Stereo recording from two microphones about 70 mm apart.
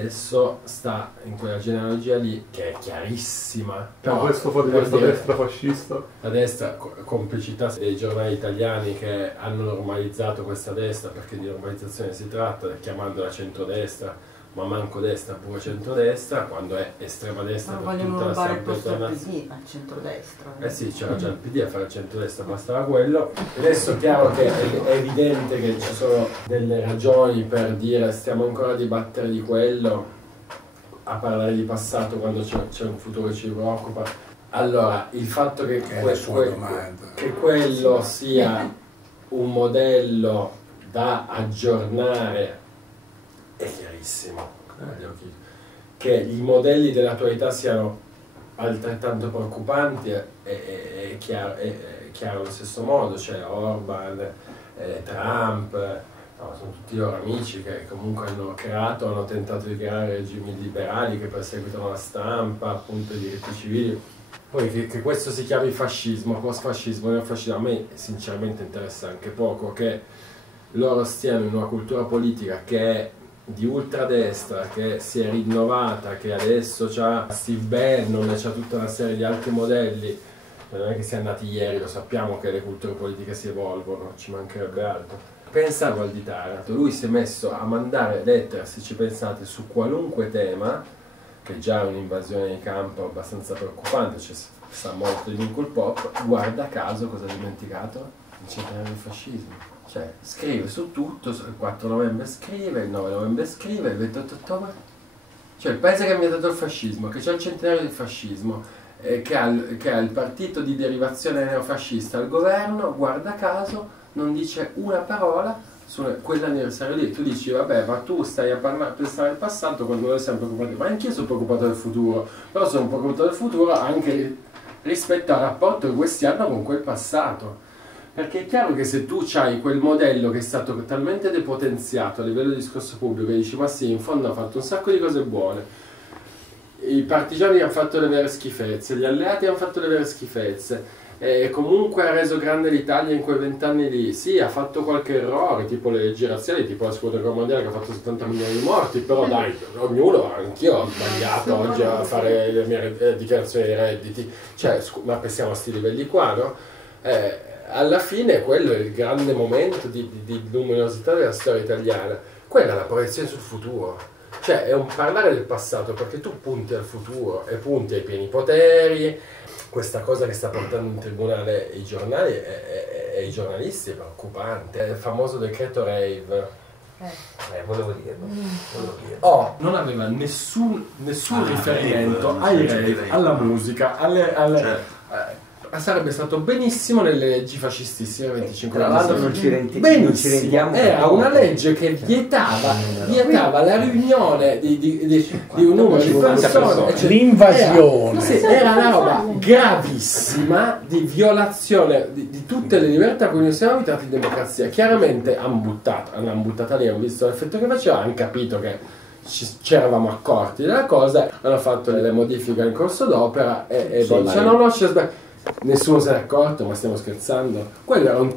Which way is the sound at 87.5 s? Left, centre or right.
Right.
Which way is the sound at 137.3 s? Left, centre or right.
Right.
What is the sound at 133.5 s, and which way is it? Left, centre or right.
A man's voice, right.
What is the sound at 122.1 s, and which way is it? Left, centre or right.
Speech, right.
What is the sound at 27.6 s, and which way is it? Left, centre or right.
Speech, right.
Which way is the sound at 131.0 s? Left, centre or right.
Right.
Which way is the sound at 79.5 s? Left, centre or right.
Right.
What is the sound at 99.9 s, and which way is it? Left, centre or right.
Speech, right.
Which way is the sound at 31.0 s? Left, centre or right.
Right.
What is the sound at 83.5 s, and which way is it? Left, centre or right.
Speech, right.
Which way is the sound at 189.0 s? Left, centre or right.
Right.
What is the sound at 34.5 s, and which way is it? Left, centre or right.
Speech, right.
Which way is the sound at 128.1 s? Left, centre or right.
Right.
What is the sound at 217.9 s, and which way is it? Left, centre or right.
Speech, right.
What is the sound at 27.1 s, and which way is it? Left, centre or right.
Speech, right.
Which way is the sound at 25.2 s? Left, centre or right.
Right.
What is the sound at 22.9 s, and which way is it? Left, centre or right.
Speech, right.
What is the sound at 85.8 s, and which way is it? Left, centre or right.
Speech, right.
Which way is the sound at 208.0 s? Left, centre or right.
Right.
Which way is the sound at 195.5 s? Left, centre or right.
Right.